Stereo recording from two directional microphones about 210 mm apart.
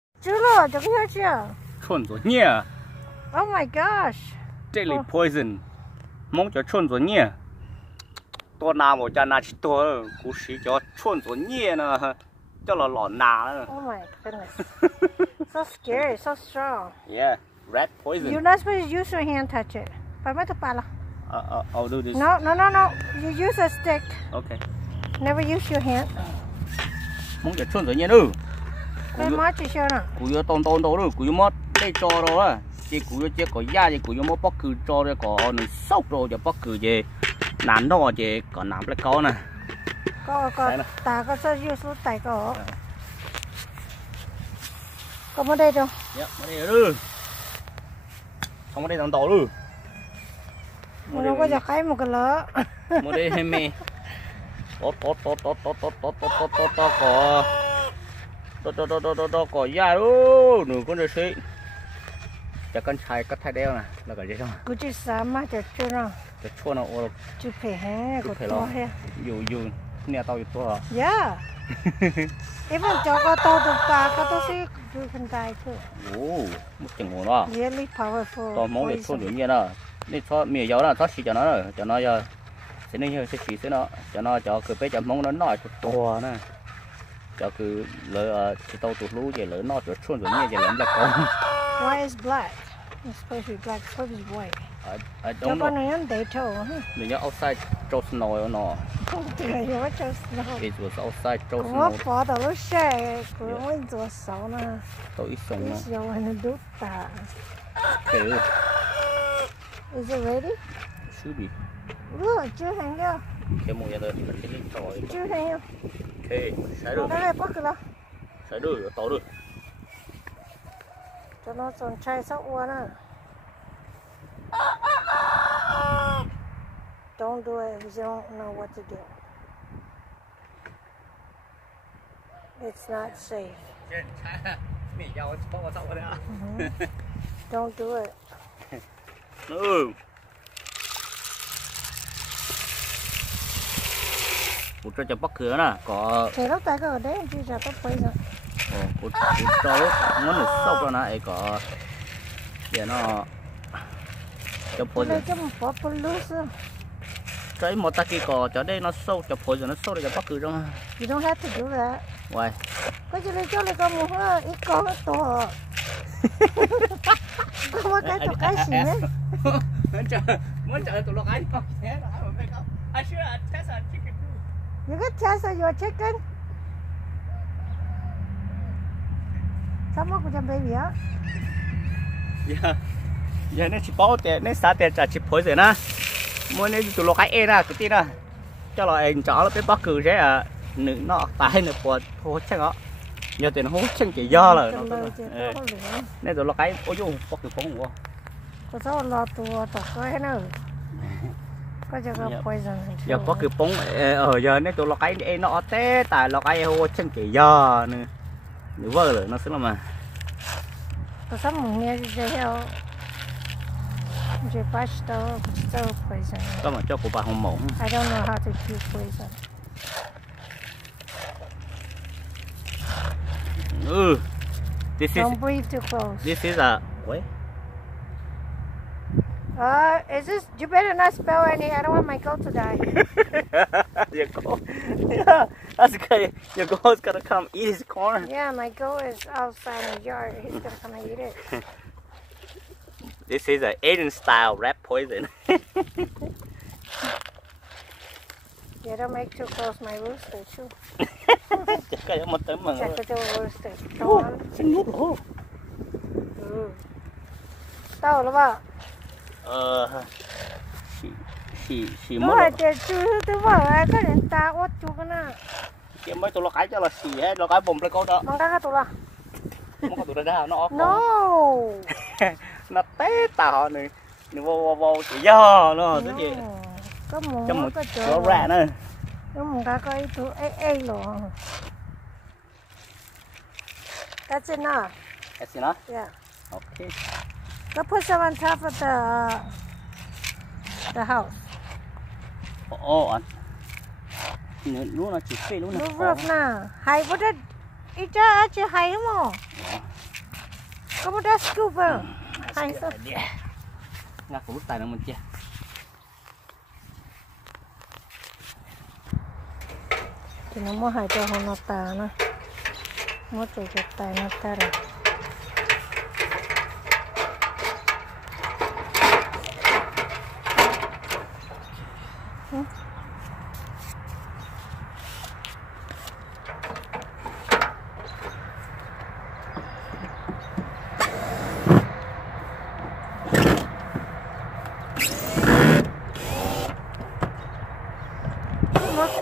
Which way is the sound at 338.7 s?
5° left (ahead or behind).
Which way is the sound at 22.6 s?
Centre (ahead or behind).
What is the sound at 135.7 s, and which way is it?
Vehicle, 50° right (ahead or behind).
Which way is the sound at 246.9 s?
5° left (ahead or behind).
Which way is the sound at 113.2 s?
Centre (ahead or behind).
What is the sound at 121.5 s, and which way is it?
Speech, 15° right (ahead or behind).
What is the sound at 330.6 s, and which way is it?
Vehicle, centre (ahead or behind).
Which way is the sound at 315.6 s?
55° right (ahead or behind).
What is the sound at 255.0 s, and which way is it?
Speech, 35° left (ahead or behind).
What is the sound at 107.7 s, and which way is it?
Chicken, 40° left (ahead or behind).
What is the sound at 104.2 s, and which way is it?
Speech, 10° right (ahead or behind).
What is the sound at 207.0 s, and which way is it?
Speech, 15° right (ahead or behind).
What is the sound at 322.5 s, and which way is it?
Dog, centre (ahead or behind).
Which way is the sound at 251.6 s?
15° left (ahead or behind).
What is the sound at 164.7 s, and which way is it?
Speech, 5° left (ahead or behind).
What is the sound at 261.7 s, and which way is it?
Speech, 5° left (ahead or behind).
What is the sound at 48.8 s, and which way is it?
Speech, 15° right (ahead or behind).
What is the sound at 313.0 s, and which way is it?
Mechanisms, centre (ahead or behind).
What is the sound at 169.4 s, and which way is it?
Speech, 50° right (ahead or behind).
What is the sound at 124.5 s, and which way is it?
Chicken, 20° left (ahead or behind).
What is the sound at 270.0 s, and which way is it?
Speech, 35° left (ahead or behind).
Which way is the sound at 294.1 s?
5° right (ahead or behind).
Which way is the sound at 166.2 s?
15° right (ahead or behind).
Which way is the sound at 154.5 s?
Centre (ahead or behind).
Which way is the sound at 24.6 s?
35° right (ahead or behind).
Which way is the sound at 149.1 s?
15° left (ahead or behind).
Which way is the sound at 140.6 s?
5° left (ahead or behind).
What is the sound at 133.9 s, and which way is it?
Speech, 50° right (ahead or behind).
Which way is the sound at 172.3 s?
55° right (ahead or behind).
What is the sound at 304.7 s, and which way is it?
Speech, centre (ahead or behind).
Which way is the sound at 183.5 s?
40° right (ahead or behind).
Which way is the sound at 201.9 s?
Centre (ahead or behind).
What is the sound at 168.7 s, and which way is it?
Speech, 40° right (ahead or behind).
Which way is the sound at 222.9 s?
5° left (ahead or behind).